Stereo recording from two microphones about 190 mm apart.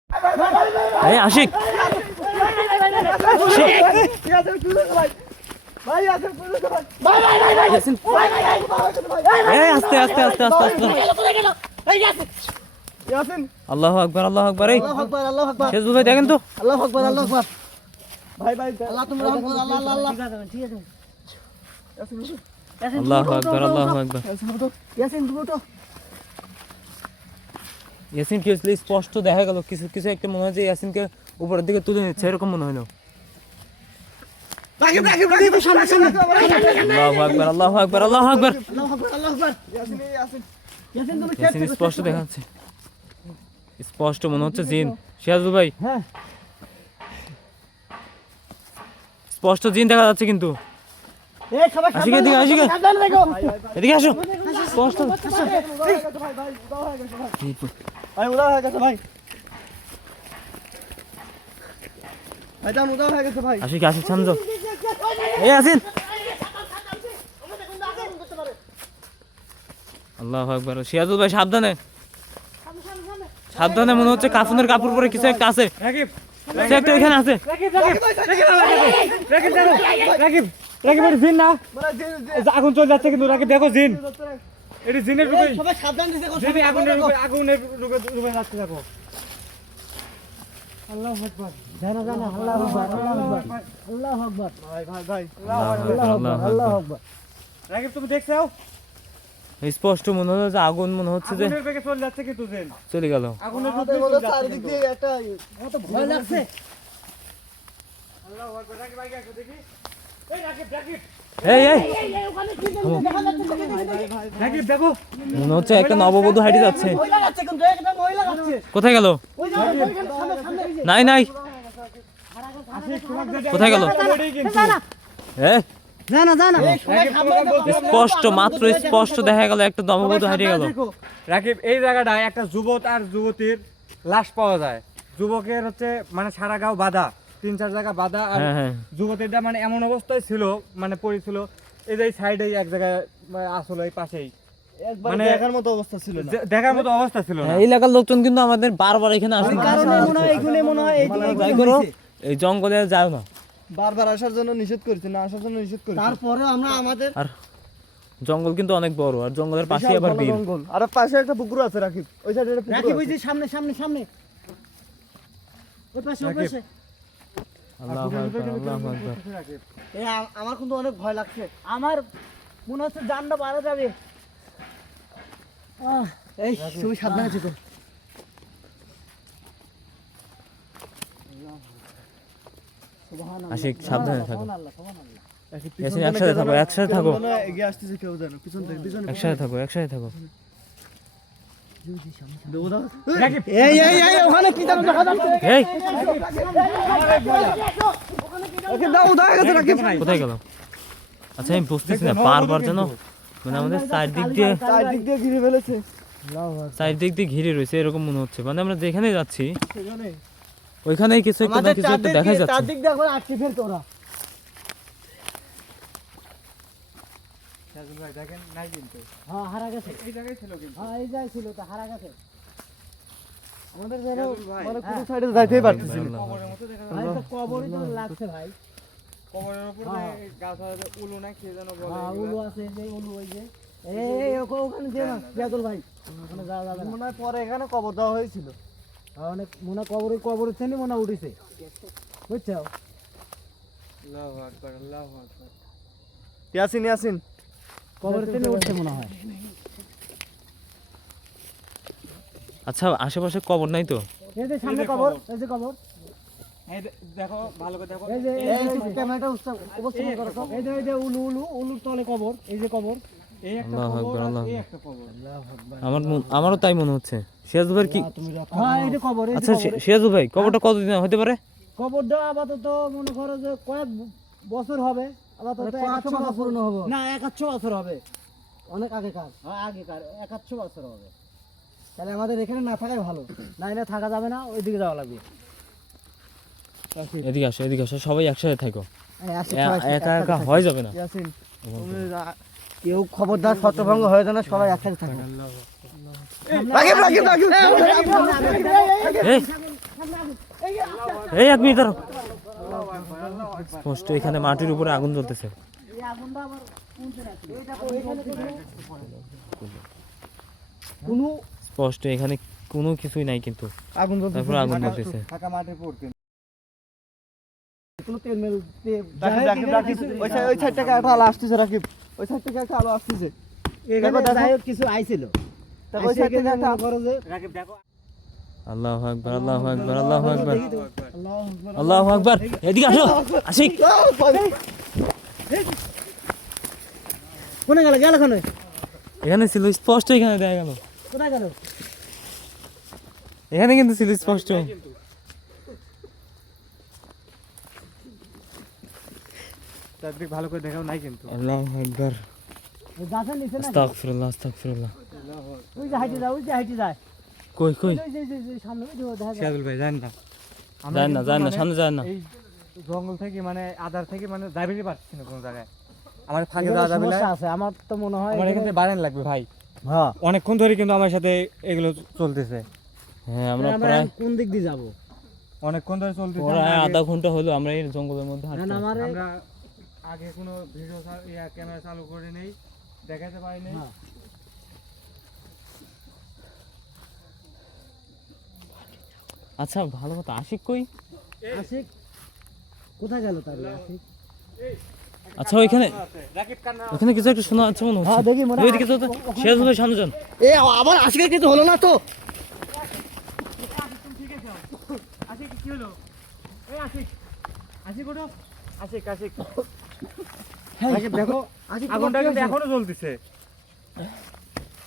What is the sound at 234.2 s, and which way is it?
Speech, 5° left (ahead or behind).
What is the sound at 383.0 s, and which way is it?
Speech, 55° left (ahead or behind).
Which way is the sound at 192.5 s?
75° left (ahead or behind).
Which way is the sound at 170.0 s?
10° left (ahead or behind).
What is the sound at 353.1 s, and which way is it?
Speech, 10° left (ahead or behind).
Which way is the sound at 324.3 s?
50° left (ahead or behind).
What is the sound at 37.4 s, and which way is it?
Speech, 15° left (ahead or behind).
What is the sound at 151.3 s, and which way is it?
Speech, 20° left (ahead or behind).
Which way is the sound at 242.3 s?
Centre (ahead or behind).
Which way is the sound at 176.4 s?
35° left (ahead or behind).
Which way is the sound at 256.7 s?
35° left (ahead or behind).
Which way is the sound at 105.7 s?
55° left (ahead or behind).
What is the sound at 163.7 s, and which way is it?
Speech, 30° left (ahead or behind).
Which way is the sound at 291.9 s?
5° right (ahead or behind).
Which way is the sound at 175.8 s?
55° left (ahead or behind).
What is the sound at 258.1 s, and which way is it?
Speech, 20° right (ahead or behind).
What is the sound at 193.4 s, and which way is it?
Speech, 45° left (ahead or behind).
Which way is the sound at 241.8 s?
25° right (ahead or behind).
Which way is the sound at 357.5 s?
25° left (ahead or behind).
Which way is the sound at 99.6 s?
10° left (ahead or behind).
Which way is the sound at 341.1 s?
60° left (ahead or behind).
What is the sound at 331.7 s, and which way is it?
Speech, 15° left (ahead or behind).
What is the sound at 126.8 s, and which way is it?
Speech, 45° right (ahead or behind).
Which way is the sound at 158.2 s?
10° left (ahead or behind).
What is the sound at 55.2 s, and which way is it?
Speech, 60° left (ahead or behind).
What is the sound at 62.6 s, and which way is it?
A man's voice, 60° right (ahead or behind).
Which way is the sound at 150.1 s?
50° left (ahead or behind).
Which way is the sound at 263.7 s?
20° left (ahead or behind).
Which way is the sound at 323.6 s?
10° left (ahead or behind).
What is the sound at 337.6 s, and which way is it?
Speech, 65° left (ahead or behind).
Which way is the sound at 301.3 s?
10° left (ahead or behind).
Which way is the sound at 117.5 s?
Centre (ahead or behind).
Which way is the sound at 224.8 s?
5° right (ahead or behind).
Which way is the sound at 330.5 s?
50° left (ahead or behind).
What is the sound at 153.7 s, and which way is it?
Speech, 50° left (ahead or behind).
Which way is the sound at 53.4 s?
Centre (ahead or behind).